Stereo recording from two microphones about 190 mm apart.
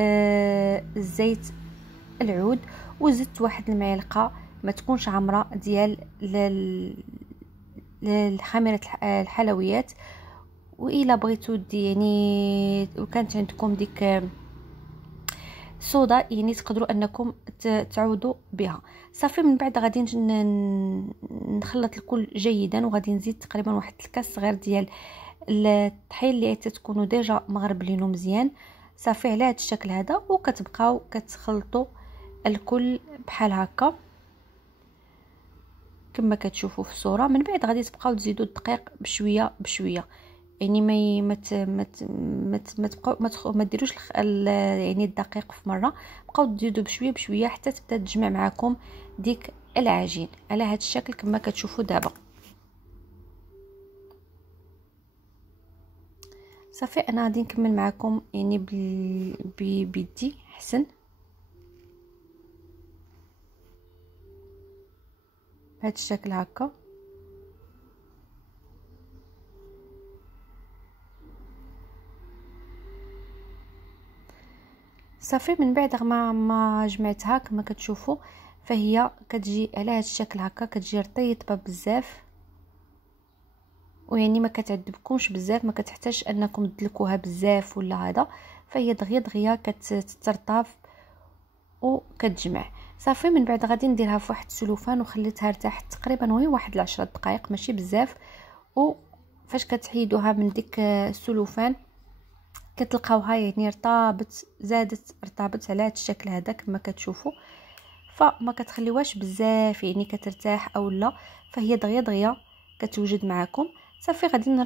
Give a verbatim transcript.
آه زيت العود، وزدت واحد المعلقه ما تكونش عامره ديال الخميره الحلويات. والا بغيتو دي يعني وكانت عندكم ديك صودا يعني تقدروا انكم تعودوا بها. صافي من بعد غادي نخلط الكل جيدا، وغادي نزيد تقريبا واحد الكاس صغير ديال الطحين اللي تتكونوا ديجا مغربلينو مزيان. صافي على هذا الشكل هذا، وكتبقاو كتخلطوا الكل بحال هكا كما كتشوفوا في الصوره. من بعد غادي تبقاو تزيدوا الدقيق بشويه بشويه، يعني ما مت مت مت ما تبقاو ما ديروش يعني الدقيق في مره، بقاو تزيدوا بشويه بشويه حتى تبدا تجمع معكم ديك العجين على هذا الشكل كما كتشوفوا دابا. صافي انا غادي نكمل معكم يعني بيدي حسن بهذا الشكل هكا. صافي من بعد ما ما جمعتها كما كتشوفوا فهي كتجي على هذا الشكل هكا، كتجي رطيبه بزاف، ويعني ما كتعذبكمش بزاف، ما كتحتاج انكم تدلكوها بزاف ولا هذا، فهي دغيا دغيا كترطاف وكتجمع. صافي من بعد غادي نديرها في واحد السلوفان وخليتها ارتاحت تقريبا وهي واحد العشرة دقائق ماشي بزاف. وفاش كتحيدوها من ديك السلوفان كتلقاوها يعني رطابت، زادت رطابت على هذا الشكل هذا كما كتشوفوا، فما كتخليوهاش بزاف يعني كترتاح او لا، فهي دغيا دغيا كتوجد معكم. صافي غادي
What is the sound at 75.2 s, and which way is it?
A woman's voice, 15° right (ahead or behind).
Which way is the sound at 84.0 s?
10° right (ahead or behind).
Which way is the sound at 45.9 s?
10° right (ahead or behind).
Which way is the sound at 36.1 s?
10° right (ahead or behind).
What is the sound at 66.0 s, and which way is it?
Speech, 15° right (ahead or behind).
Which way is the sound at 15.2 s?
5° right (ahead or behind).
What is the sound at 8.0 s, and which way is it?
Speech, 10° right (ahead or behind).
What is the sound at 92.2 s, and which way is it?
A woman's voice, 10° right (ahead or behind).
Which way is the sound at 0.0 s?
10° right (ahead or behind).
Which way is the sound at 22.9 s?
10° right (ahead or behind).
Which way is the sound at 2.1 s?
10° right (ahead or behind).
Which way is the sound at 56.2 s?
15° right (ahead or behind).